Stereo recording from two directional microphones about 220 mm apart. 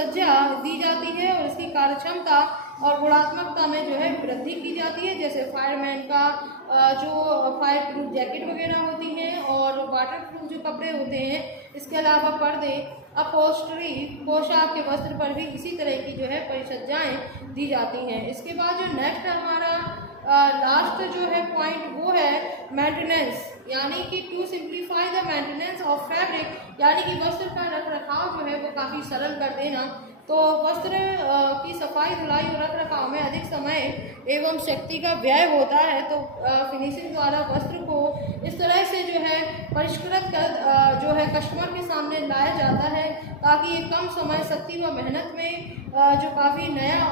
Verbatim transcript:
संज्ञा दी जाती है और इसकी कार्यक्षमता और गुणात्मकता में जो है वृद्धि की जाती है। जैसे फायरमैन का जो फायर प्रूफ जैकेट वगैरह होती हैं और वाटर प्रूफ जो कपड़े होते हैं, इसके अलावा पर्दे, अपहोल्स्ट्री, पोशाक के वस्त्र पर भी इसी तरह की जो है परिसज्जाएं दी जाती हैं। इसके बाद जो नेक्स्ट हमारा लास्ट जो है पॉइंट वो है मेंटेनेंस, यानी कि to simplify the maintenance of fabric, यानी कि वस्त्र का रख रखाव जो है वो काफ़ी सरल कर देना। तो वस्त्र की सफाई, धुलाई और रख रखाव में अधिक समय एवं शक्ति का व्यय होता है, तो फिनिशिंग द्वारा वस्त्र को इस तरह से जो है परिष्कृत कर जो है कस्टमर के सामने लाया जाता है ताकि ये कम समय, शक्ति व मेहनत में जो काफ़ी नया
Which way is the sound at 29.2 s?
45° right (ahead or behind).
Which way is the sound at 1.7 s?
45° right (ahead or behind).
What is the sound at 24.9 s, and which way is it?
A woman's voice, 45° right (ahead or behind).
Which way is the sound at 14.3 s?
45° right (ahead or behind).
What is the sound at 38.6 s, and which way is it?
A woman's voice, 50° right (ahead or behind).